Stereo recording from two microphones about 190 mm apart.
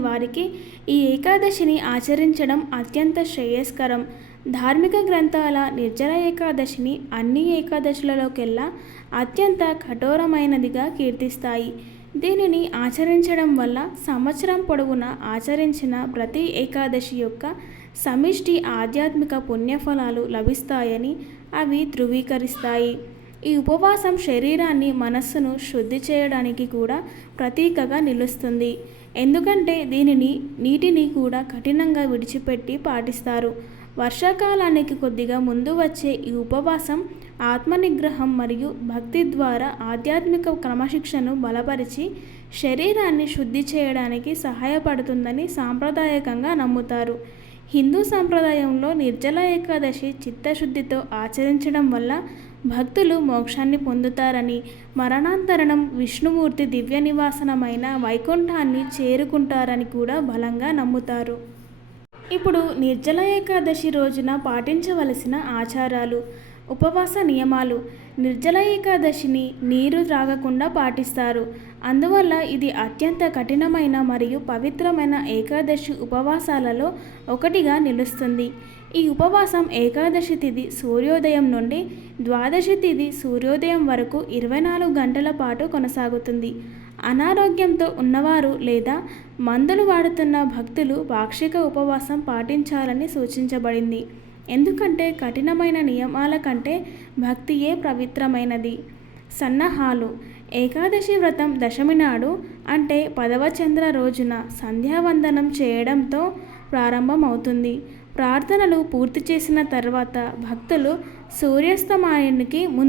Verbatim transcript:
వారికి ఈ ఏకాదశిని ఆచరించడం అత్యంత శ్రేయస్కరం. ధార్మిక గ్రంథాల నిర్జల ఏకాదశిని అన్ని ఏకాదశులలోకెల్లా అత్యంత కఠోరమైనదిగా కీర్తిస్తాయి. దీనిని ఆచరించడం వల్ల సంవత్సరం పొడవునా ఆచరించిన ప్రతి ఏకాదశి యొక్క సమిష్టి ఆధ్యాత్మిక పుణ్యఫలాలు లభిస్తాయని అవి ధృవీకరిస్తాయి. ఈ ఉపవాసం శరీరాన్ని మనస్సును శుద్ధి చేయడానికి కూడా ప్రతీకగా నిలుస్తుంది. ఎందుకంటే దీనిని నీటిని కూడా కఠినంగా విడిచిపెట్టి పాటిస్తారు. వర్షాకాలానికి కొద్దిగా ముందు వచ్చే ఈ ఉపవాసం ఆత్మనిగ్రహం మరియు భక్తి ద్వారా ఆధ్యాత్మిక క్రమశిక్షణను బలపరిచి శరీరాన్ని శుద్ధి చేయడానికి సహాయపడుతుందని సాంప్రదాయకంగా నమ్ముతారు. హిందూ సంప్రదాయంలో నిర్జల ఏకాదశి చిత్తశుద్ధితో ఆచరించడం వల్ల భక్తులు మోక్షాన్ని పొందుతారని, మరణాంతరం విష్ణుమూర్తి దివ్య నివాసనమైన వైకుంఠాన్ని చేరుకుంటారని కూడా బలంగా నమ్ముతారు. ఇప్పుడు నిర్జల ఏకాదశి రోజున పాటించవలసిన ఆచారాలు, ఉపవాస నియమాలు. నిర్జల ఏకాదశిని నీరు త్రాగకుండా పాటిస్తారు. అందువల్ల ఇది అత్యంత కఠినమైన మరియు పవిత్రమైన ఏకాదశి ఉపవాసాలలో ఒకటిగా నిలుస్తుంది. ఈ ఉపవాసం ఏకాదశి తిథి సూర్యోదయం నుండి ద్వాదశి తిథి సూర్యోదయం వరకు ఇరవై నాలుగు గంటల పాటు కొనసాగుతుంది. అనారోగ్యంతో ఉన్నవారు లేదా మందులు వాడుతున్న భక్తులు పాక్షిక ఉపవాసం పాటించాలని సూచించబడింది. ఎందుకంటే కఠినమైన నియమాల కంటే భక్తియే పవిత్రమైనది. సన్నాహాలు. ఏకాదశి వ్రతం దశమి నాడు అంటే పదవ చంద్ర రోజున సంధ్యావందనం చేయడంతో ప్రారంభమవుతుంది. ప్రార్థనలు పూర్తి చేసిన తర్వాత భక్తులు సూర్యాస్తమయానికి ముందు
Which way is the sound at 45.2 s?
50° right (ahead or behind).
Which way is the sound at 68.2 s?
45° right (ahead or behind).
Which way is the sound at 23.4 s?
45° right (ahead or behind).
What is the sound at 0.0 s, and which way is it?
A woman's voice, 45° right (ahead or behind).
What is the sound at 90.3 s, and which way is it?
A woman's voice, 45° right (ahead or behind).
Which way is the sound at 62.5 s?
40° right (ahead or behind).